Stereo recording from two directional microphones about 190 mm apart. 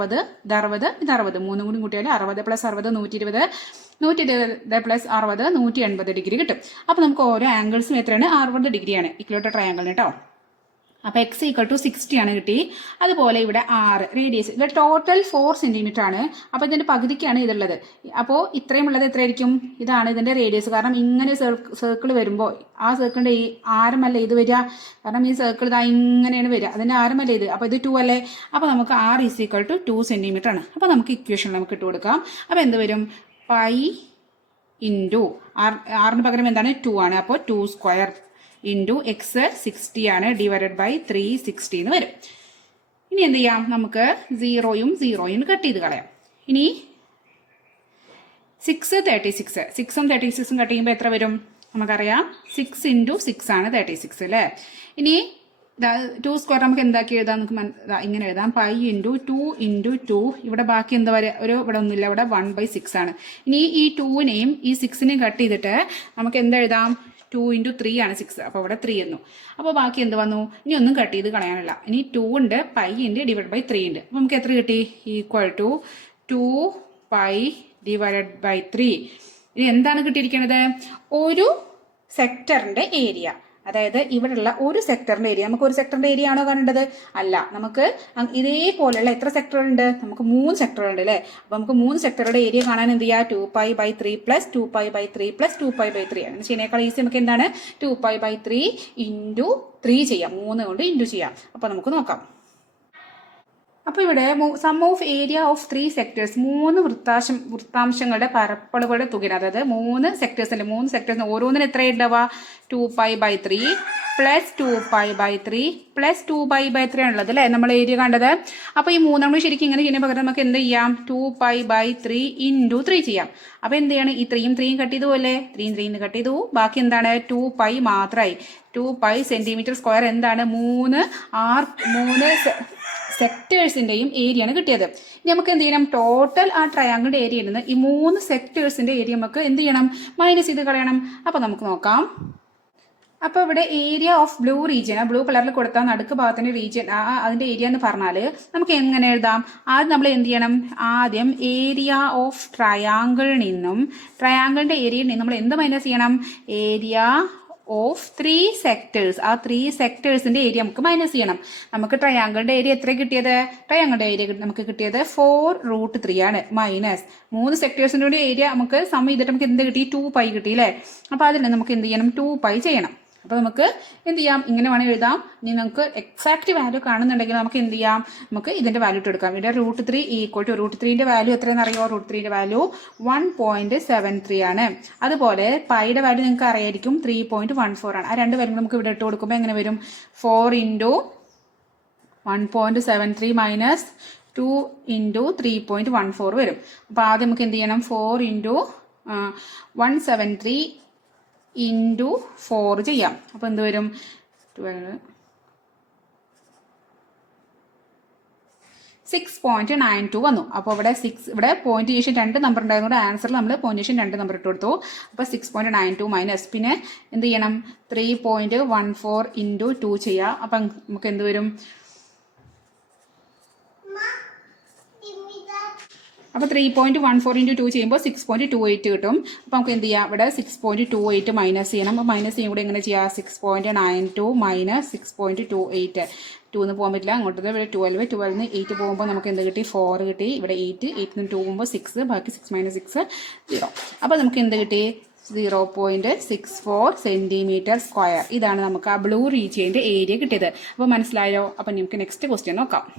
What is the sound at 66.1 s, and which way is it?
A woman's voice, 30° right (ahead or behind).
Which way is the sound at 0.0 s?
20° right (ahead or behind).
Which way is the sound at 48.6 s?
45° right (ahead or behind).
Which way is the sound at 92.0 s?
20° right (ahead or behind).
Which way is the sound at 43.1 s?
40° right (ahead or behind).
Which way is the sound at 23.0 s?
20° right (ahead or behind).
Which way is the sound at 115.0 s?
5° right (ahead or behind).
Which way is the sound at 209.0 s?
15° right (ahead or behind).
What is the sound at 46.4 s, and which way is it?
A woman's voice, 40° right (ahead or behind).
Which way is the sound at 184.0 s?
15° right (ahead or behind).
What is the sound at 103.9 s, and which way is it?
A woman's voice, 25° right (ahead or behind).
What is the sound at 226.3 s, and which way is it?
A woman's voice, 40° right (ahead or behind).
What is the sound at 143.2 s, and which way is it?
A woman's voice, 20° right (ahead or behind).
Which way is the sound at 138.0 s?
10° right (ahead or behind).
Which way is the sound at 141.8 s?
25° right (ahead or behind).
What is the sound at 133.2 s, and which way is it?
A woman's voice, 25° right (ahead or behind).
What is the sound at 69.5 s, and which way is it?
A woman's voice, 35° right (ahead or behind).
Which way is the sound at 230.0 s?
25° right (ahead or behind).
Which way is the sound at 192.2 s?
15° right (ahead or behind).